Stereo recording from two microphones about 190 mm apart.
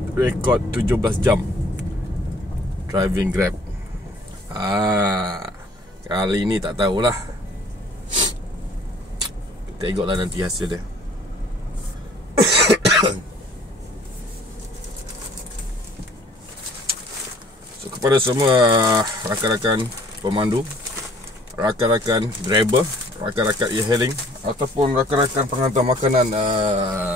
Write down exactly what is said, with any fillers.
rekod tujuh belas jam driving Grab. Ah, kali ni tak tahulah. Tengoklah nanti hasil dia. So, kepada semua rakan-rakan pemandu, rakan-rakan driver, rakan-rakan e-hailing ataupun rakan-rakan penghantar makanan uh,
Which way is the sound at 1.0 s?
20° right (ahead or behind).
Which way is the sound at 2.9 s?
20° right (ahead or behind).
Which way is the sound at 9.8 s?
30° right (ahead or behind).